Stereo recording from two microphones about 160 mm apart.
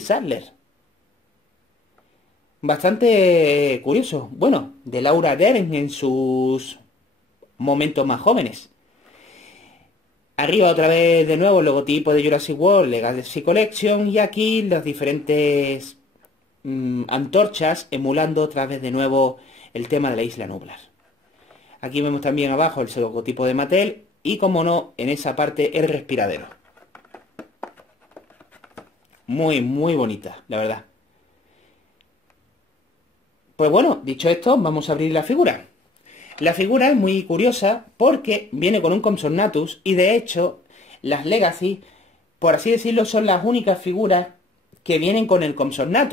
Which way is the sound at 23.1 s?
40° left (ahead or behind).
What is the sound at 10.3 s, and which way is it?
A man's voice, 40° left (ahead or behind).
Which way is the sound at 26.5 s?
10° left (ahead or behind).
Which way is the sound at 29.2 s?
40° left (ahead or behind).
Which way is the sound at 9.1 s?
40° left (ahead or behind).